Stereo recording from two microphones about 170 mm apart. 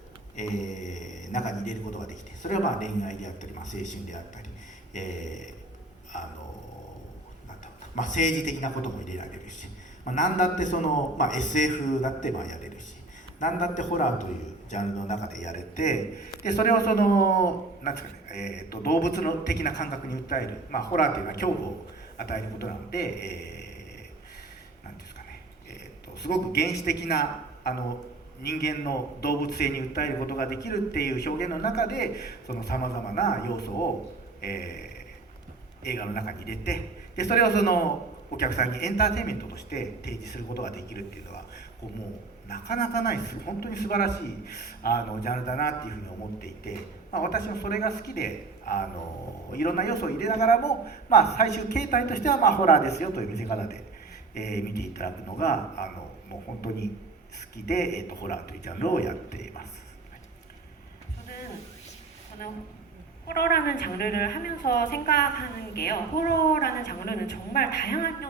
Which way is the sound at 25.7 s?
75° left (ahead or behind).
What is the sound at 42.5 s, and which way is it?
A man's voice, 75° left (ahead or behind).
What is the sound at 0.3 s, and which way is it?
A man's voice, 45° left (ahead or behind).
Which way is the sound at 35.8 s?
60° left (ahead or behind).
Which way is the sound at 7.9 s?
45° left (ahead or behind).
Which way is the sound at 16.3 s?
60° left (ahead or behind).